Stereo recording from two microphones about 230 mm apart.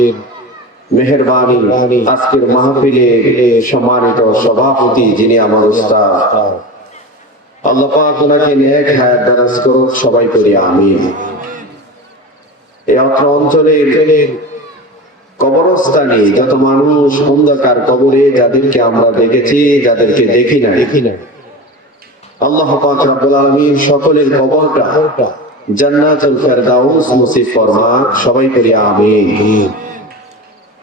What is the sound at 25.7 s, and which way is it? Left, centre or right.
A man's voice, left.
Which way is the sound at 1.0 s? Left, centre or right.
Left.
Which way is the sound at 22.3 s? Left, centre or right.
Left.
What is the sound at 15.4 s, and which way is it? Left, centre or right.
A man's voice, left.